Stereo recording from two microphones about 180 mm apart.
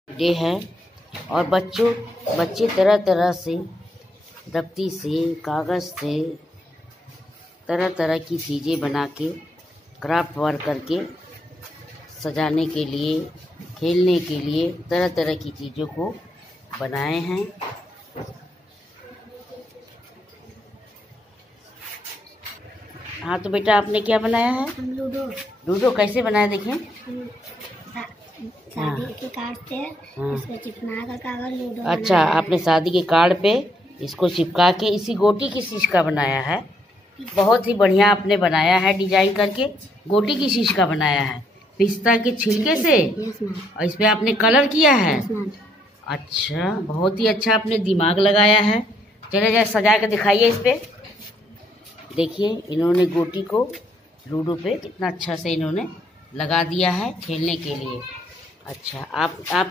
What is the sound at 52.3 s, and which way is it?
Speech, 25° left (ahead or behind).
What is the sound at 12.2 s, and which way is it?
Speech, 5° left (ahead or behind).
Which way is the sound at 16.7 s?
5° left (ahead or behind).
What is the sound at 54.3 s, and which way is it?
Speech, 20° left (ahead or behind).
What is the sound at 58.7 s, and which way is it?
A woman's voice, centre (ahead or behind).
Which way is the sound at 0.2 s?
Centre (ahead or behind).